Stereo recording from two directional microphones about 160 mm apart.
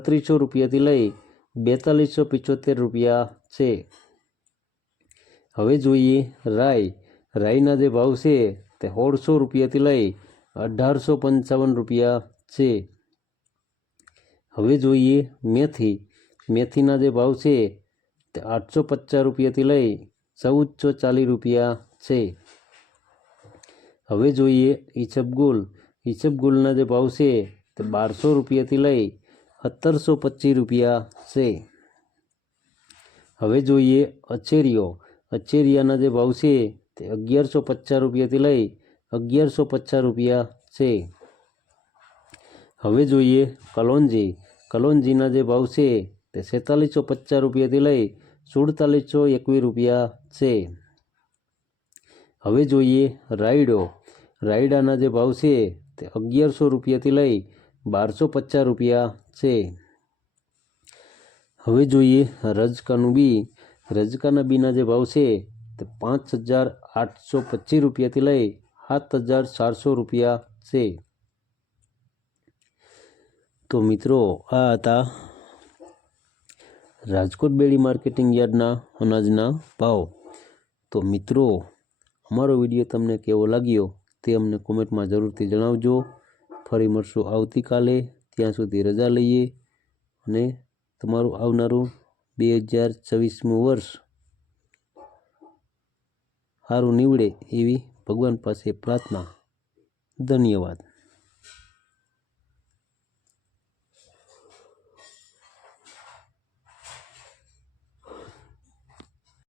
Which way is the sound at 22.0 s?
25° left (ahead or behind).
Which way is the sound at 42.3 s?
30° left (ahead or behind).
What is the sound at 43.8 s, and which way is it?
Speech, 20° left (ahead or behind).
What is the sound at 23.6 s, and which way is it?
Speech, 25° left (ahead or behind).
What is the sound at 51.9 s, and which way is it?
Speech, 25° left (ahead or behind).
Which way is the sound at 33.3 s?
25° left (ahead or behind).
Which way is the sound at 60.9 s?
25° left (ahead or behind).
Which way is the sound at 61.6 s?
25° left (ahead or behind).